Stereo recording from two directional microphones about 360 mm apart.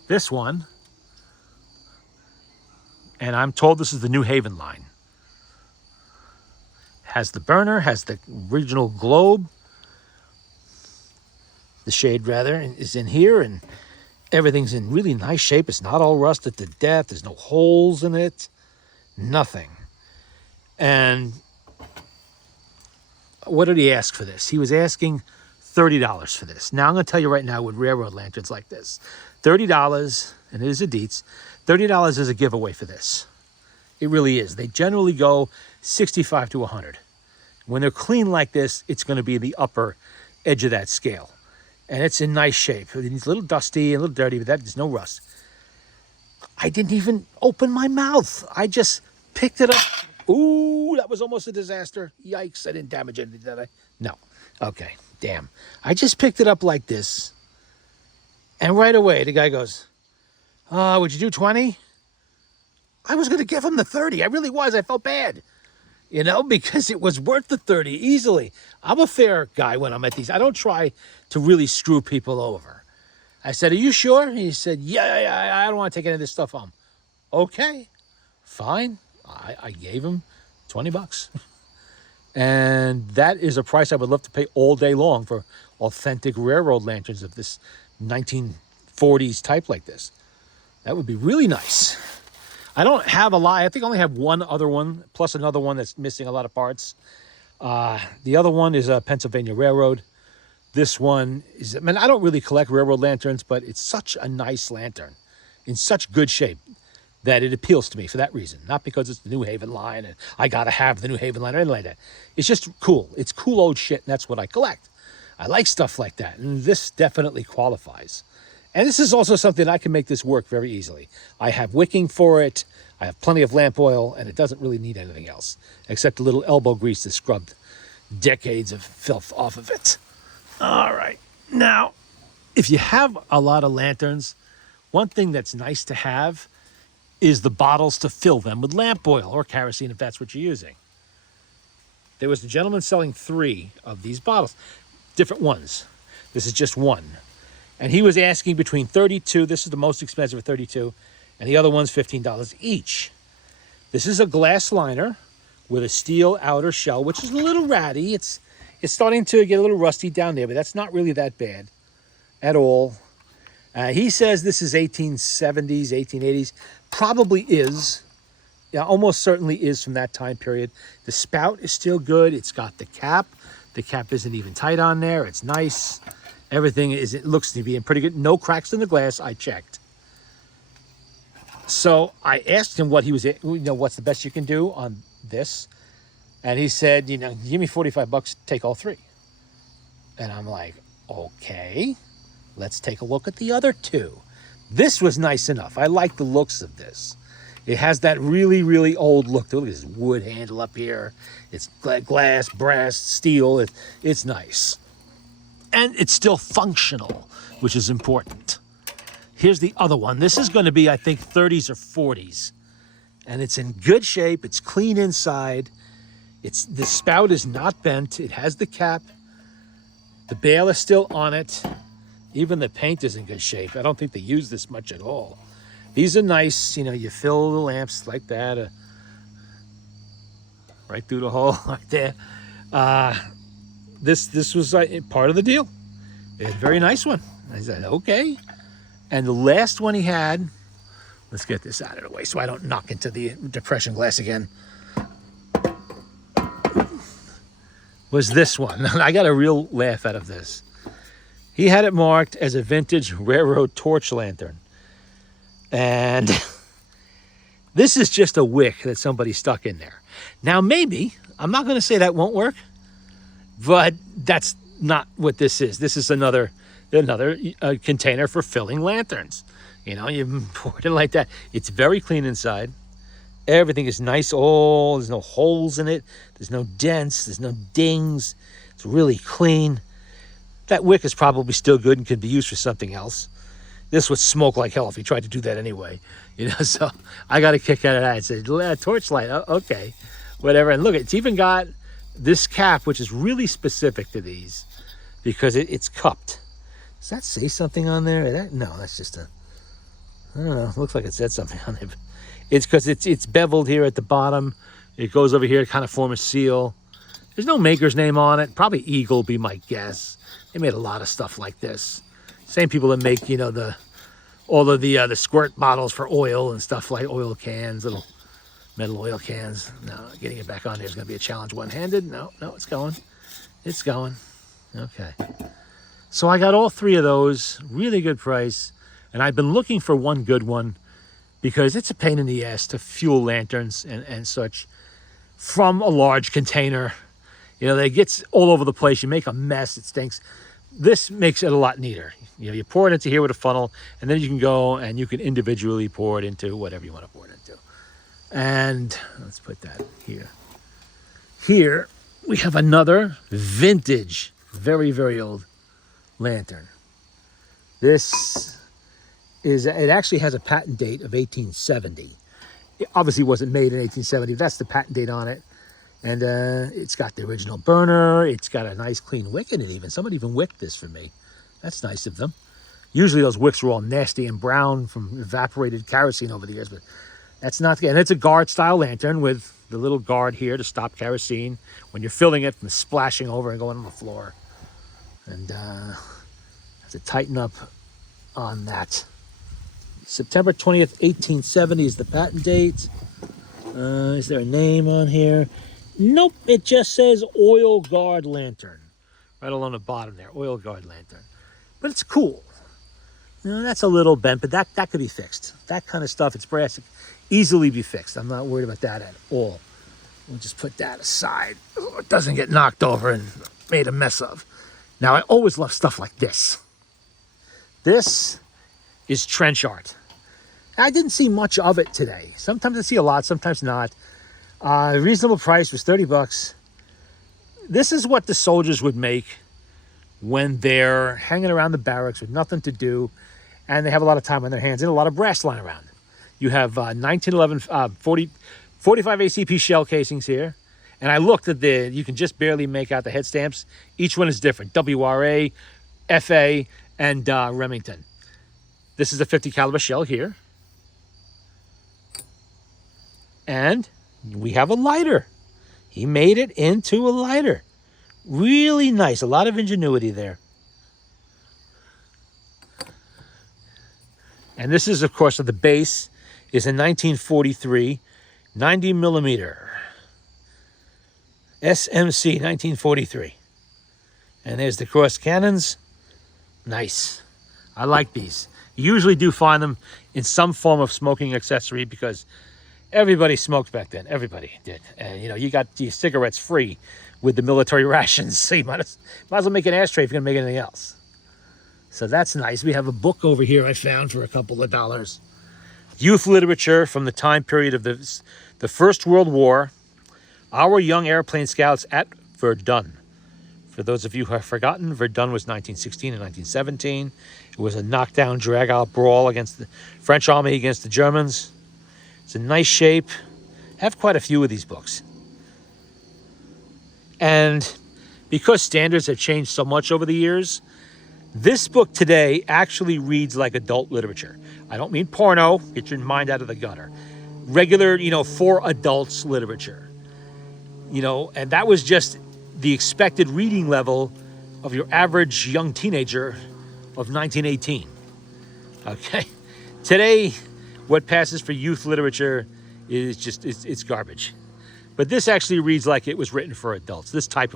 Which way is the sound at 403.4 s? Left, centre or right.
Centre.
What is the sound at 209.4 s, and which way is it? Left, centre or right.
Speech, centre.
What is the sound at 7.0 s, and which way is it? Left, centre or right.
Speech, centre.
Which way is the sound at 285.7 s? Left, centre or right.
Centre.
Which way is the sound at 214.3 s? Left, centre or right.
Centre.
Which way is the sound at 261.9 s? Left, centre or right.
Centre.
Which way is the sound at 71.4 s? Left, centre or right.
Centre.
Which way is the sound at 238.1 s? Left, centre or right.
Centre.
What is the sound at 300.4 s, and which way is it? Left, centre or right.
Speech, centre.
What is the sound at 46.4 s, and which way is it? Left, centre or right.
Speech, centre.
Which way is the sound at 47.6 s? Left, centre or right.
Centre.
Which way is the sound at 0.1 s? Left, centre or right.
Centre.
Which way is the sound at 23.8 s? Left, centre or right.
Centre.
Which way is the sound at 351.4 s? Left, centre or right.
Centre.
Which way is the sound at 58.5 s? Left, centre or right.
Centre.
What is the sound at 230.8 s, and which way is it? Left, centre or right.
A man's voice, centre.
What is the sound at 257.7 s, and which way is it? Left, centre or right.
Speech, centre.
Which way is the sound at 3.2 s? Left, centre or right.
Centre.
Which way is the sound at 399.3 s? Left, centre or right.
Centre.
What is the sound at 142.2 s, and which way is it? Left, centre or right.
Speech, right.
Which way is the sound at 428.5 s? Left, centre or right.
Centre.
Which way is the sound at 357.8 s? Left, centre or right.
Centre.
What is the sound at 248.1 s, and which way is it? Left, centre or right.
Speech, centre.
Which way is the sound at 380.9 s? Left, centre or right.
Centre.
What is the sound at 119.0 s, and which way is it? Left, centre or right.
Speech, centre.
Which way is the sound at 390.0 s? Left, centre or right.
Centre.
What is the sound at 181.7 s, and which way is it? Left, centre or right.
Speech, centre.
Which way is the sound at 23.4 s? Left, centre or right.
Centre.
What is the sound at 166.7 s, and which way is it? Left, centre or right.
Speech, centre.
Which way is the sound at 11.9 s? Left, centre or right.
Centre.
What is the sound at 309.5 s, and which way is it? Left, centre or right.
Speech, centre.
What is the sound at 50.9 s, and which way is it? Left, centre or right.
Speech, centre.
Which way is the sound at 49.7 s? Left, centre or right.
Centre.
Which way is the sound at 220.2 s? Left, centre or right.
Centre.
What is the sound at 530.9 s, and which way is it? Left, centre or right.
Speech, centre.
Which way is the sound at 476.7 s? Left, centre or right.
Centre.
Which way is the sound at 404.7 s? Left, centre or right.
Centre.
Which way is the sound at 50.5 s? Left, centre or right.
Right.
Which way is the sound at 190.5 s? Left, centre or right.
Centre.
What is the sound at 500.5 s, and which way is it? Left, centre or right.
Speech, centre.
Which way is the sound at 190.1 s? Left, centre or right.
Centre.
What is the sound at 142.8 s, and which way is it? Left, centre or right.
Speech, right.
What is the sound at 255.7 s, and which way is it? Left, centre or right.
Speech, centre.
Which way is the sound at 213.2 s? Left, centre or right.
Centre.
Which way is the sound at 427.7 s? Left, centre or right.
Centre.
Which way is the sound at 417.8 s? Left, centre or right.
Centre.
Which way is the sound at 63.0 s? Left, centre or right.
Centre.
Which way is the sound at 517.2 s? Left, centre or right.
Centre.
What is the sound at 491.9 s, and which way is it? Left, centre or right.
Speech, centre.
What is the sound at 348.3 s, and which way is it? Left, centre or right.
Speech, centre.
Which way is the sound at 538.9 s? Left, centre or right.
Centre.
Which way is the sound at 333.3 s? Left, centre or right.
Centre.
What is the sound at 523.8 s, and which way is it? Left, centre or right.
Speech, centre.